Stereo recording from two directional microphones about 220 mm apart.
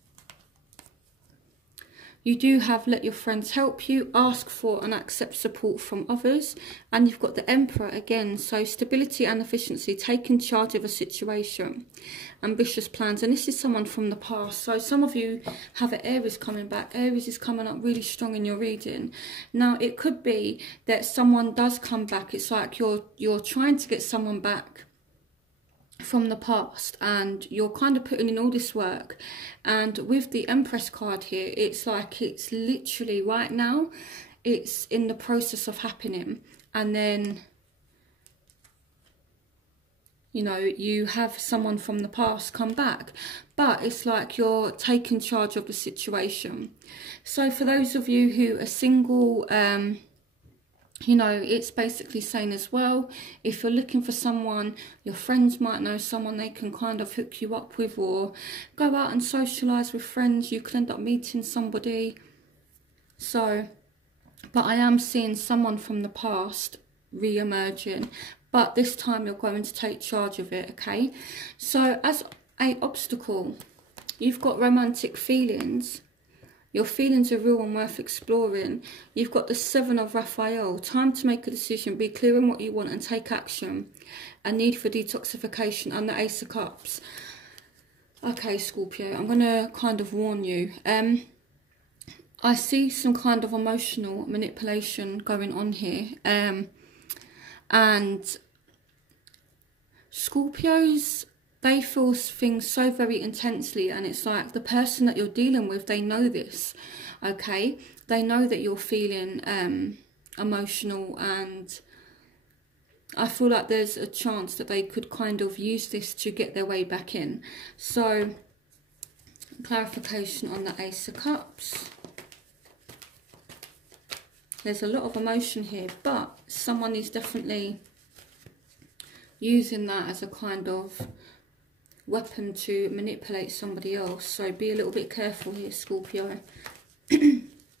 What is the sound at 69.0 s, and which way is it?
Speech, 45° right (ahead or behind).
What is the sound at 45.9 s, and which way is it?
Speech, 40° right (ahead or behind).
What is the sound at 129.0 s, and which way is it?
Speech, 40° right (ahead or behind).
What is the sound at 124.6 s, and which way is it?
Speech, 45° right (ahead or behind).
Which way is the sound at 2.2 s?
35° right (ahead or behind).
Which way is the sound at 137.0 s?
45° right (ahead or behind).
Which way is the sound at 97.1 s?
45° right (ahead or behind).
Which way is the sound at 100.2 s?
45° right (ahead or behind).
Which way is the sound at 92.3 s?
40° right (ahead or behind).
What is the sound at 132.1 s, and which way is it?
Speech, 40° right (ahead or behind).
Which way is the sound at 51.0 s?
45° right (ahead or behind).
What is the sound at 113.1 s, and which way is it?
Speech, 40° right (ahead or behind).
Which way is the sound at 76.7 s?
45° right (ahead or behind).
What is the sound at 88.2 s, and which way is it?
Speech, 45° right (ahead or behind).